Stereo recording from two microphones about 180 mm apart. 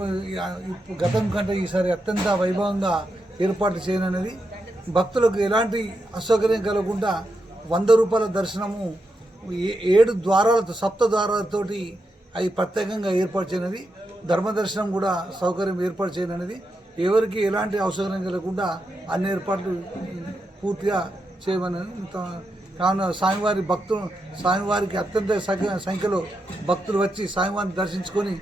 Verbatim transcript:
గతం కంటే ఈసారి అత్యంత వైభవంగా ఏర్పాటు చేయననేది భక్తులకు ఎలాంటి అసౌకర్యం కలగకుండా వంద రూపాయల దర్శనము ఏడు ద్వారాలతో సప్త ద్వారాలతోటి అవి ప్రత్యేకంగా ఏర్పాటు చేయనది. ధర్మదర్శనం కూడా సౌకర్యం ఏర్పాటు చేయనది. ఎవరికి ఎలాంటి అవసరం కలగకుండా అన్ని ఏర్పాట్లు పూర్తిగా చేయమని కావున స్వామివారి భక్తులు స్వామివారికి అత్యంత సంఖ్యలో భక్తులు వచ్చి స్వామివారిని దర్శించుకొని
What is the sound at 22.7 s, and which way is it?
A man's voice, 25° right (ahead or behind).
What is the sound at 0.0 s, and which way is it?
A man's voice, 30° right (ahead or behind).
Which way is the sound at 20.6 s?
25° right (ahead or behind).